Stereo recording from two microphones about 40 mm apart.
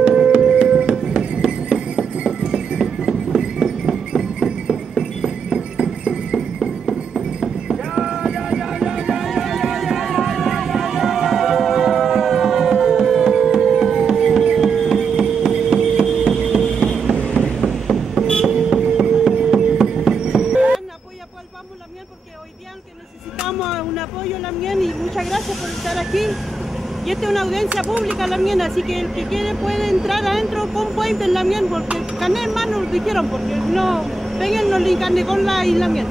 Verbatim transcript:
Y esta es una audiencia pública también, así que el que quiere puede entrar adentro con puente también, porque el carnet más nos dijeron, porque no, vengan los lincanes con la isla.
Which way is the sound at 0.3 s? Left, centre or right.
Right.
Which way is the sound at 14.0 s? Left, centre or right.
Centre.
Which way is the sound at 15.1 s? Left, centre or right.
Centre.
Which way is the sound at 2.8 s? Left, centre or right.
Centre.